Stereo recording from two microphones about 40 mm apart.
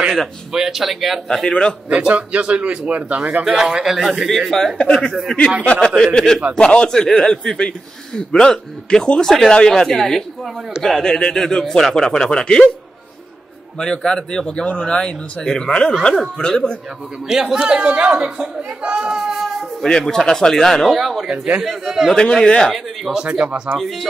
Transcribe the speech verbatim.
Voy a challengear. Así, bro. De hecho, yo soy Luis Huerta, me he cambiado el A K FIFA, ¿eh? Para ser el maquinote del FIFA. Pavo se le da el FIFA. Bro, ¿qué juego se te da bien a ti, tío? Espera, fuera, fuera, fuera, fuera. ¿Qué? Mario Kart, tío, Pokémon Unite, no sé. Hermano, hermano, pero de Pokémon. Mira, justo te he invocado, ¿qué coño? Oye, mucha casualidad, ¿no? ¿El qué? No tengo ni idea. No sé qué ha pasado.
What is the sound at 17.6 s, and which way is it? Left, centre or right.
Speech, right.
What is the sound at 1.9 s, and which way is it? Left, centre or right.
Speech, right.